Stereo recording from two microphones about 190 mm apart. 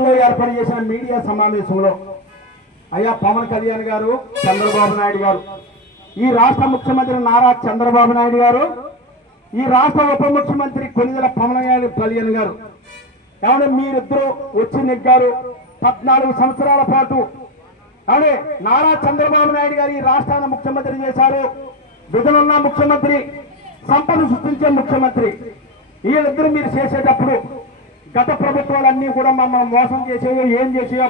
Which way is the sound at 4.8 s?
25° left (ahead or behind).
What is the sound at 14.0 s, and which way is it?
Speech, 45° left (ahead or behind).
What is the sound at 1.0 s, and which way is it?
A man's voice, 35° left (ahead or behind).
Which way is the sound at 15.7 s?
55° left (ahead or behind).